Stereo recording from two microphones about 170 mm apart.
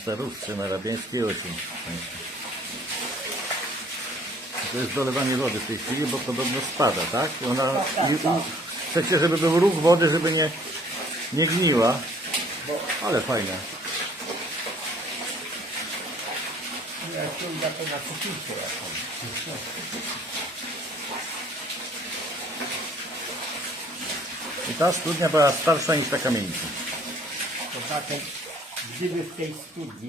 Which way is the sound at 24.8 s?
20° right (ahead or behind).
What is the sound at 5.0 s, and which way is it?
Speech, 15° right (ahead or behind).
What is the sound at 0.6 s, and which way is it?
Speech, 20° right (ahead or behind).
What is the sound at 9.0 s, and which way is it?
Speech, 20° right (ahead or behind).